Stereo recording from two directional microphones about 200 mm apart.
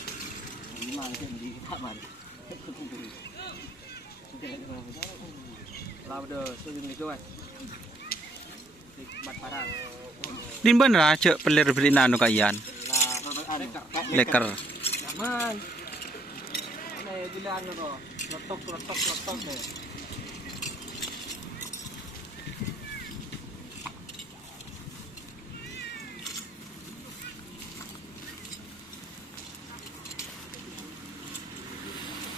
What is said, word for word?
Lima aja di kamar. Louder, sujud itu kan. Bat parah. Din ba na cek pelir beli nano kayan? Leker. Aman. Ini bila ano to, letok letok letok deh.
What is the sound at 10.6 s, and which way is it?
A man's voice, centre (ahead or behind).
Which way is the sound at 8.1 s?
50° left (ahead or behind).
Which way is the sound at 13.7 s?
5° left (ahead or behind).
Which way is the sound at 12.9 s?
15° left (ahead or behind).